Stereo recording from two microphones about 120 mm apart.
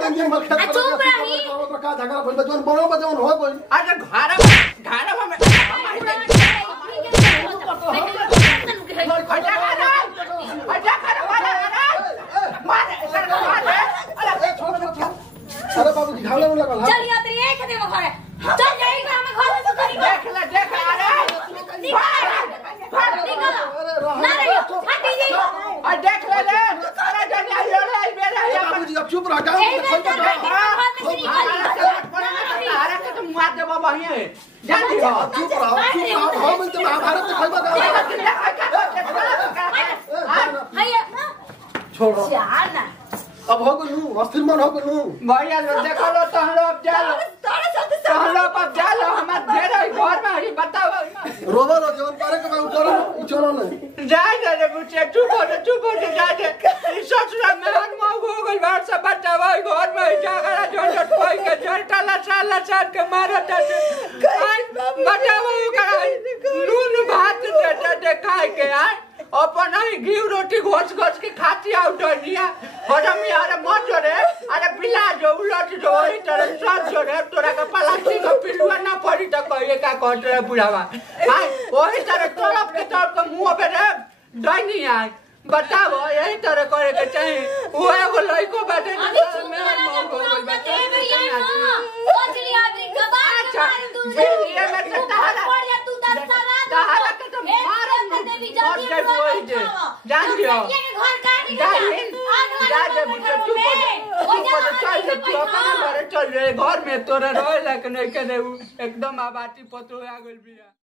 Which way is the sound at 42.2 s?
25° right (ahead or behind).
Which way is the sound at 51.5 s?
Centre (ahead or behind).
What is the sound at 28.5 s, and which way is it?
Speech, centre (ahead or behind).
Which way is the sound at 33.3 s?
Centre (ahead or behind).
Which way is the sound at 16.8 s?
15° right (ahead or behind).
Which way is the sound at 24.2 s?
10° right (ahead or behind).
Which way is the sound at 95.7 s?
35° right (ahead or behind).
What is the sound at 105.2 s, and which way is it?
Speech, 35° right (ahead or behind).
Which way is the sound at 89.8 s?
35° right (ahead or behind).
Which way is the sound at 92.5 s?
40° right (ahead or behind).